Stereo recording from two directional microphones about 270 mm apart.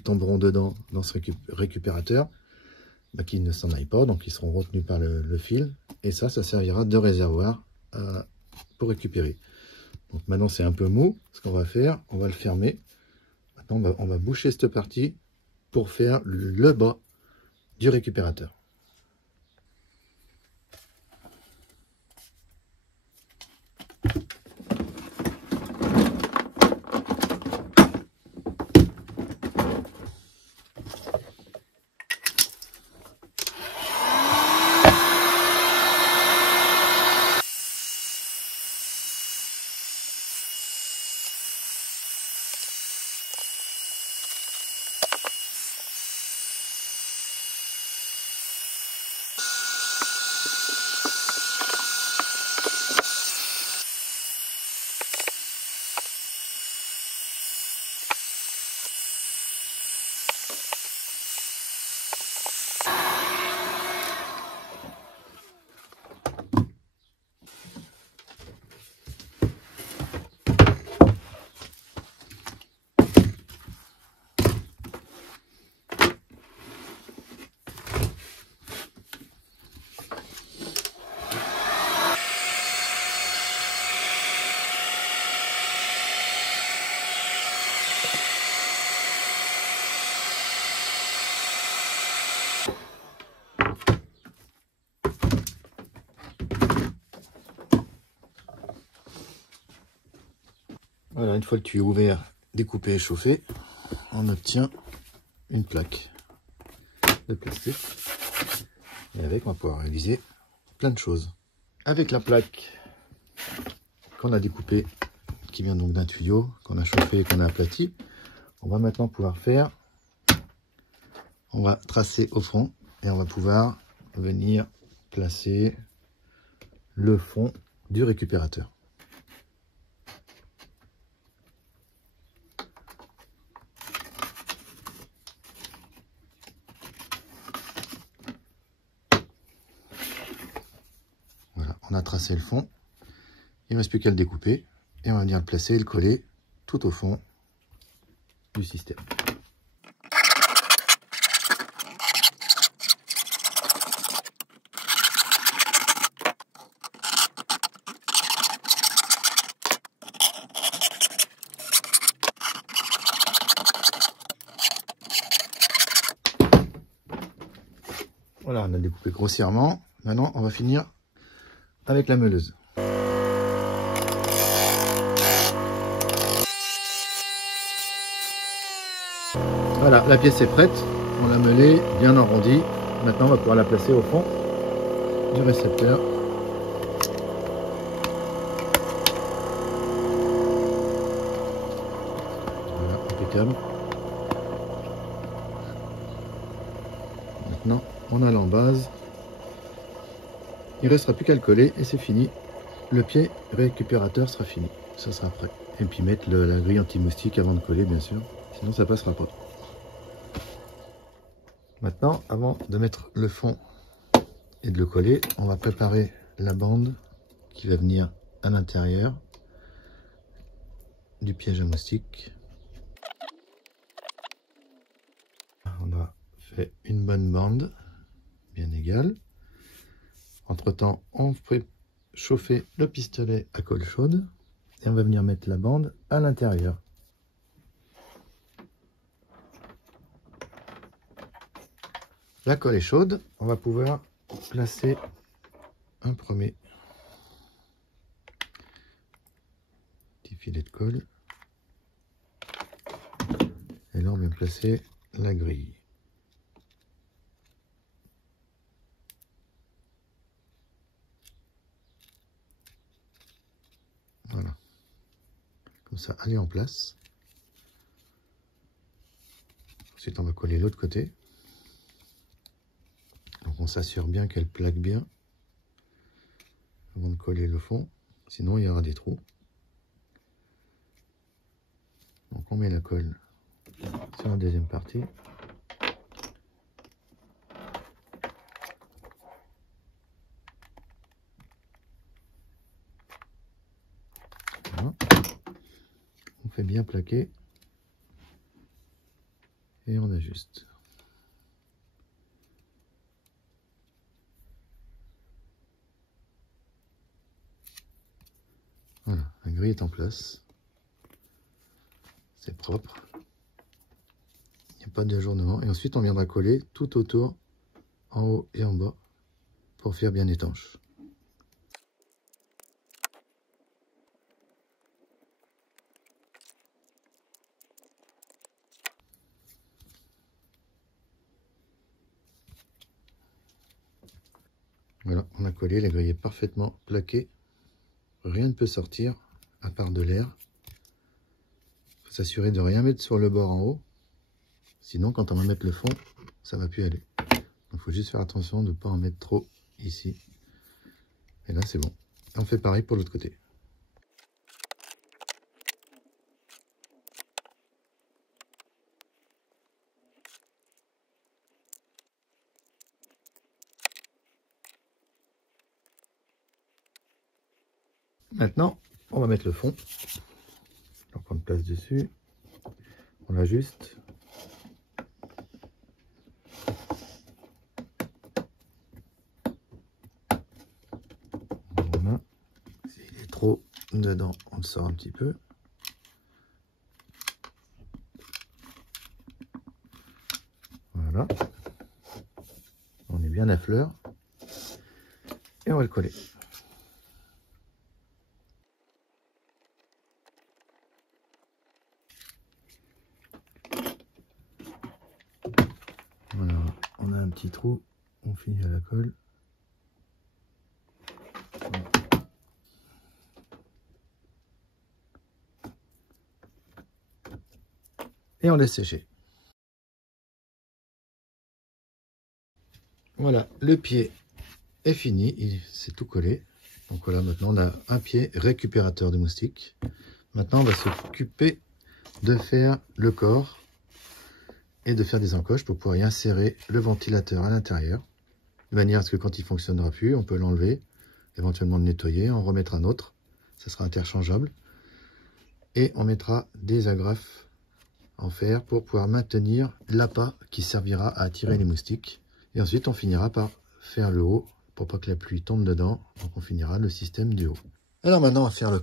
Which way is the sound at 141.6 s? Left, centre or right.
Centre.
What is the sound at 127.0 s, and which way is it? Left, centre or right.
Speech, centre.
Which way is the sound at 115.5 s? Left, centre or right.
Centre.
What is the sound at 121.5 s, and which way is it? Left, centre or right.
Speech, centre.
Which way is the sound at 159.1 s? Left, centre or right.
Centre.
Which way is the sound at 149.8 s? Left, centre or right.
Centre.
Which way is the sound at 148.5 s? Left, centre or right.
Centre.